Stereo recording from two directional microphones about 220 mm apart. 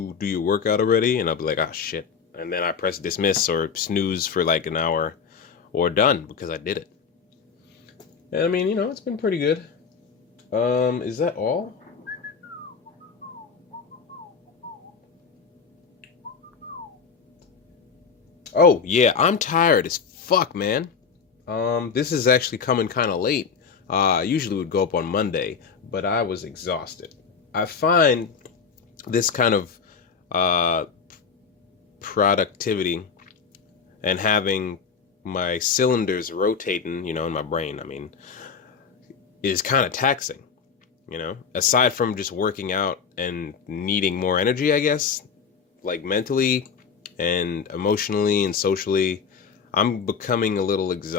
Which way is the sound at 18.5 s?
40° left (ahead or behind).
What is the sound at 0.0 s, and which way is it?
Speech, 40° left (ahead or behind).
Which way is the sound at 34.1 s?
40° left (ahead or behind).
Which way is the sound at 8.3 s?
45° left (ahead or behind).